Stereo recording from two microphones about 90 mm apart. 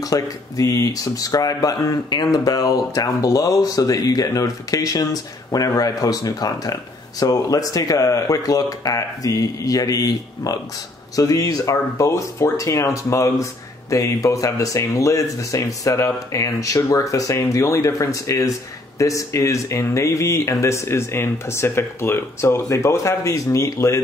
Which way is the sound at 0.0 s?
40° left (ahead or behind).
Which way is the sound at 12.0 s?
35° left (ahead or behind).